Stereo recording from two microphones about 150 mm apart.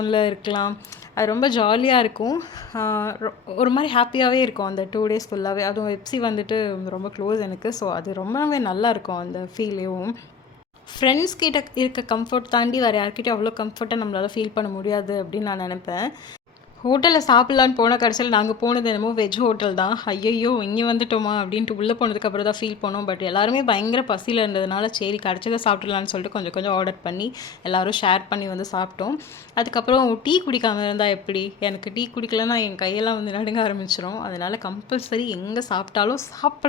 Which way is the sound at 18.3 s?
25° left (ahead or behind).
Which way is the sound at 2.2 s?
25° left (ahead or behind).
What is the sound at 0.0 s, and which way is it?
Speech, 35° left (ahead or behind).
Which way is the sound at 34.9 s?
35° left (ahead or behind).